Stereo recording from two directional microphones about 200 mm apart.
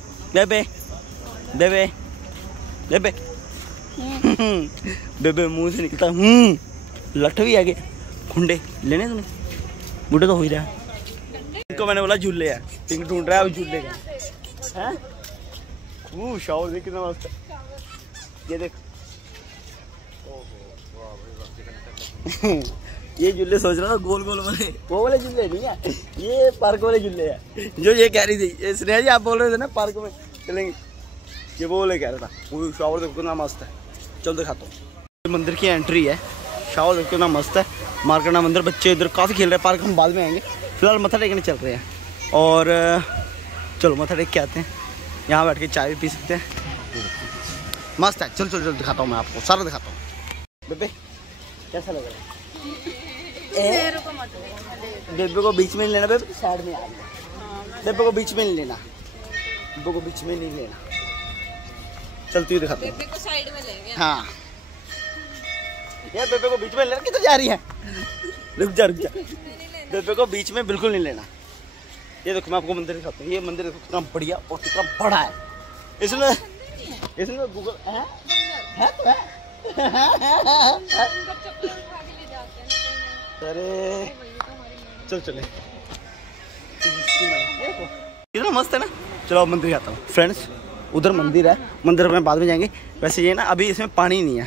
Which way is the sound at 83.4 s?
5° left (ahead or behind).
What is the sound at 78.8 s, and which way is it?
Laughter, 40° left (ahead or behind).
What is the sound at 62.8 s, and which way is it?
A woman's voice, 35° left (ahead or behind).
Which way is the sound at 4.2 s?
5° right (ahead or behind).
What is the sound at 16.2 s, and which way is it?
Speech, 5° right (ahead or behind).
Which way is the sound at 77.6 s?
25° left (ahead or behind).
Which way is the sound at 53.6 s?
10° left (ahead or behind).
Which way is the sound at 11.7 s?
5° right (ahead or behind).